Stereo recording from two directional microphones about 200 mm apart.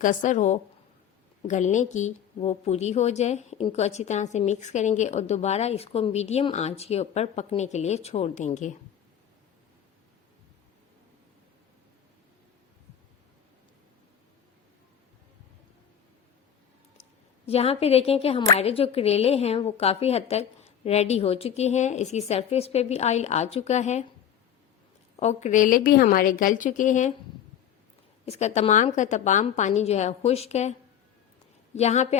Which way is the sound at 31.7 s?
35° left (ahead or behind).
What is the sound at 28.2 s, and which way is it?
A woman's voice, 30° left (ahead or behind).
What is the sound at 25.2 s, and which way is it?
A woman's voice, 35° left (ahead or behind).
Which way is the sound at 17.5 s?
30° left (ahead or behind).